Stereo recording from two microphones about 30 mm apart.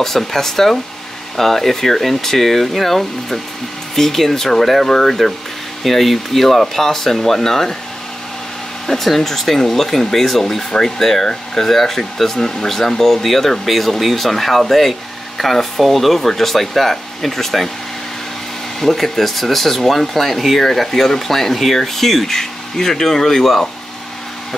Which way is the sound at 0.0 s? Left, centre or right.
Centre.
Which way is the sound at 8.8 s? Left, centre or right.
Centre.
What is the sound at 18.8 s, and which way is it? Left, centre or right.
Speech, centre.